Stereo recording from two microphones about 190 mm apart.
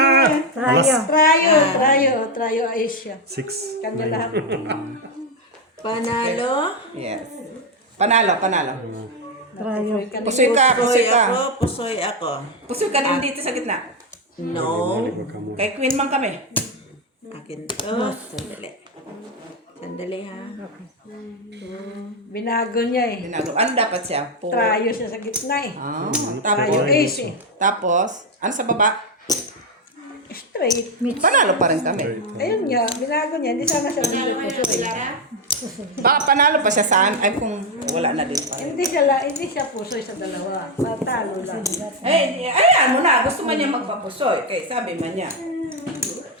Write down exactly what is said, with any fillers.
Trayo. Trayo. Trayo. Trayo Asia. Six. Kanya lahat. Panalo. Yes. Panalo, panalo. Trayo. Pusoy ka, pusoy ka. Ako, pusoy ako. Pusoy ka din dito sa gitna. No. Kay Queen man kami. Akin to. Sandali. Sandali ha. Okay. Binago niya eh. Binago. Ano dapat siya? Four. Trayo siya sa gitna eh. Ah, Trayo ace eh. Tapos, ano sa baba? Straight. Panalo pa rin kami. Ayun nga, binago niya. Hindi sana siya pusoy. Baka panalo pa siya saan? Ay kung wala na din pa. Hindi siya la, hindi siya pusoy sa dalawa. Matalo lang. Eh, ayan mo na. Gusto man niya magpapusoy. Kaya sabi man niya.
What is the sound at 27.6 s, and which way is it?
A woman's voice, 40° right (ahead or behind).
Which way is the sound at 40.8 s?
15° left (ahead or behind).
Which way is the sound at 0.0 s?
60° right (ahead or behind).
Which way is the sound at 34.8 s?
40° right (ahead or behind).